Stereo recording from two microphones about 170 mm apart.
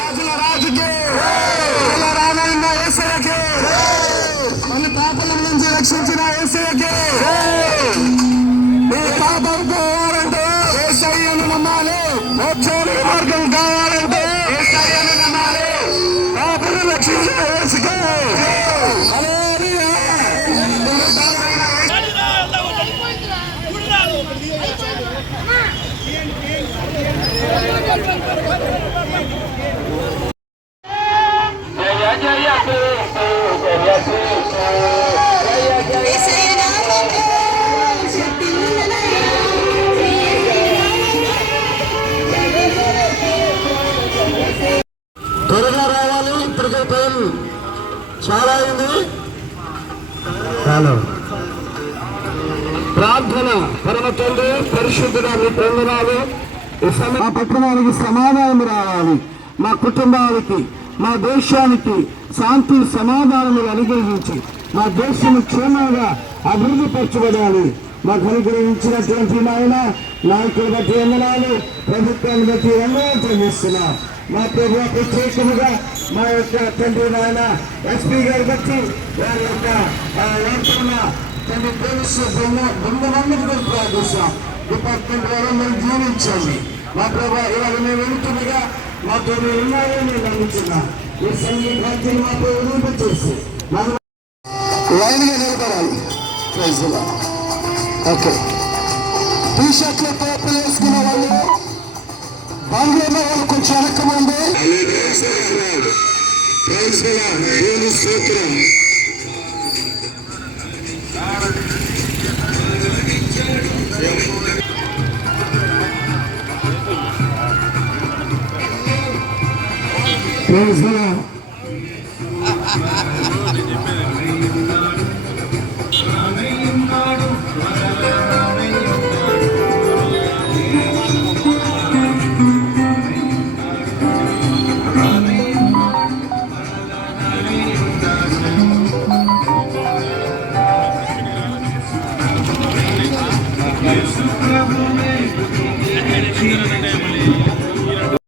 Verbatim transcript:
రాజుకి రానన్న యేసయ్యకి మన పాపల నుంచి రక్షించిన యేసయ్యకి నీ పాపం పోవాలంటే యేసయ్యను నమ్మాలి. మోక్షానికి మార్గం కావాలంటే యేసయ్యను నమ్మాలి. పాపను రక్షించిన యేసుకే త్వరగా రావాలి. ఇప్పటికే టైం చాలా అయింది. హలో ప్రార్థన. పరమ తండ్రి పరిశుద్ధుడా మీ ప్రేమరాలు మా పట్టణానికి సమాధానం రావాలి. మా కుటుంబానికి మా దేశానికి శాంతి సమాధానములు అనుగ్రహించి మా దేశం క్షేమంగా అభివృద్ధి పరచబడాలి. మాకు అనుగ్రహించినటువంటి నాయన నాయకులు బట్టి వందనాలు, ప్రభుత్వాన్ని బట్టి వందనాలు చెల్లిస్తున్నా. మా ప్రభు ప్రత్యేకముగా మా యొక్క తండ్రి నాయన ఎస్పీ గారు బట్టి వారి యొక్క వాడుతున్న తండ్రి ప్రేమిస్తూ బృందమందరికీ ప్రార్థిస్తాం. డిపార్ట్మెంట్ ద్వారా మేము జీవించండి. మా ప్రభు ఇవాళ మేము వెళుతుండగా మాతో మీరు ఉన్నారని నేను నమ్ముతున్నా. ఈ సంగీతాన్ని మాతో నిరూపించేసి లైన్గా నిలబడాలి. ఓకే, టీ షర్ట్లు టోపులు వేసుకున్న వాళ్ళు బంగ్లాలో వాళ్ళు కొంచెం వెనకమంది.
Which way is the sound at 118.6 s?
65° left (ahead or behind).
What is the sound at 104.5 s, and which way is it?
Speech, 75° left (ahead or behind).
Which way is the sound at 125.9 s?
70° left (ahead or behind).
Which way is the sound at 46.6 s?
35° left (ahead or behind).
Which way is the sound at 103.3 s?
20° left (ahead or behind).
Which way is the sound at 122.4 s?
60° left (ahead or behind).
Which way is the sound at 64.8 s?
20° right (ahead or behind).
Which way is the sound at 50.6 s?
5° left (ahead or behind).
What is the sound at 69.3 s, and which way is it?
Speech, 40° right (ahead or behind).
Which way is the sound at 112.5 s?
70° left (ahead or behind).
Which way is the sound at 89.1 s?
40° right (ahead or behind).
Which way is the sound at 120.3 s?
65° left (ahead or behind).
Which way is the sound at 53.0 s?
Centre (ahead or behind).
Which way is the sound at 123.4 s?
30° left (ahead or behind).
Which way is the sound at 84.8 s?
35° right (ahead or behind).